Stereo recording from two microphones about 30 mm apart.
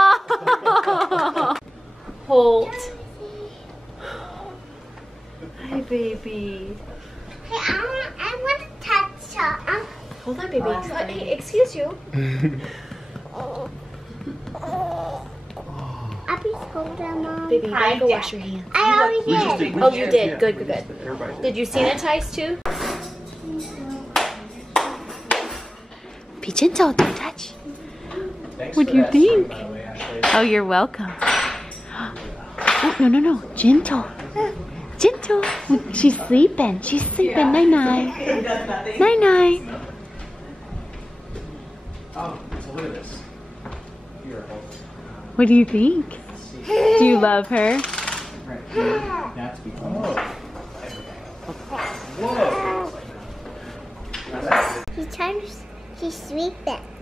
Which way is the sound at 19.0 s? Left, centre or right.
Right.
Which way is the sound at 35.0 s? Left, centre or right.
Left.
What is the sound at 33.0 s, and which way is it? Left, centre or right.
A woman's voice, left.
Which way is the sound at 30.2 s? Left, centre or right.
Centre.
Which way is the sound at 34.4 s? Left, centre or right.
Left.